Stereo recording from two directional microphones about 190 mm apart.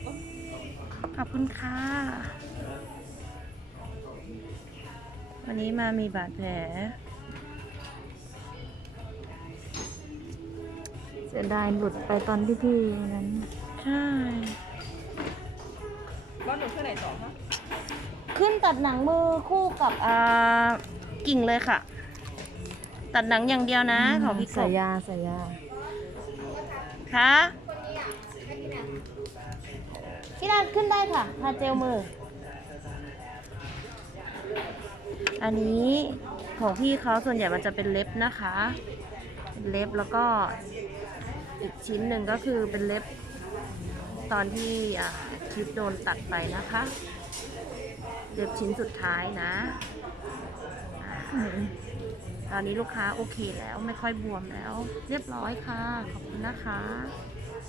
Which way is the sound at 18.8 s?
20° right (ahead or behind).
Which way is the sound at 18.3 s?
35° right (ahead or behind).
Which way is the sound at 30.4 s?
15° right (ahead or behind).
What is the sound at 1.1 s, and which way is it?
A woman's voice, 10° right (ahead or behind).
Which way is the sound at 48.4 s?
15° right (ahead or behind).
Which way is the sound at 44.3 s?
15° right (ahead or behind).